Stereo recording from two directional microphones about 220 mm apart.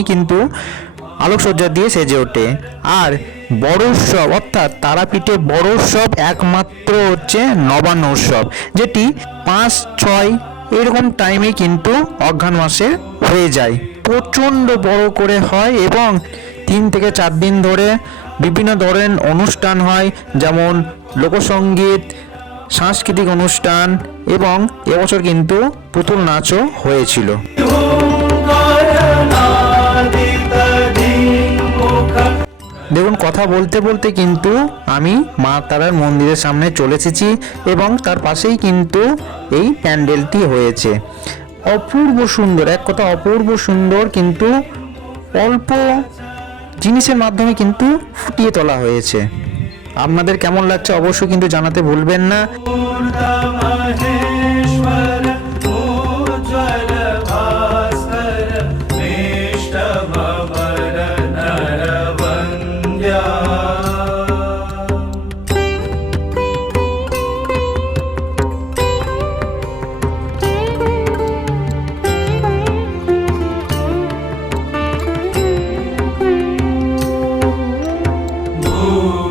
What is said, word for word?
কিন্তু আলোকসজ্জা দিয়ে সেজে ওঠে। আর বড় উৎসব অর্থাৎ তারাপীঠে বড় উৎসব একমাত্র হচ্ছে নবান্ন উৎসব, যেটি পাঁচ ছয় এরকম টাইমে কিন্তু অঘ্রাণ মাসে হয়ে যায়। প্রচণ্ড বড় করে হয় এবং তিন থেকে চার দিন ধরে বিভিন্ন ধরনের অনুষ্ঠান হয়, যেমন লোকসঙ্গীত, সাংস্কৃতিক অনুষ্ঠান এবং এবছর কিন্তু পুতুল নাচও হয়েছিল। দেখুন, কথা বলতে বলতে কিন্তু আমি মা তারার মন্দিরের সামনে চলে এসেছি এবং তার পাশেই কিন্তু এই প্যান্ডেলটি হয়েছে। অপূর্ব সুন্দর, এক কথা অপূর্ব সুন্দর, কিন্তু অল্প জিনিসের মাধ্যমে কিন্তু ফুটিয়ে তোলা হয়েছে। আপনাদের কেমন লাগছে অবশ্যই কিন্তু জানাতে ভুলবেন না।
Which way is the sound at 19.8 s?
50° right (ahead or behind).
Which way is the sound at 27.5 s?
Centre (ahead or behind).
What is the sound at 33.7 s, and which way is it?
Speech, 40° right (ahead or behind).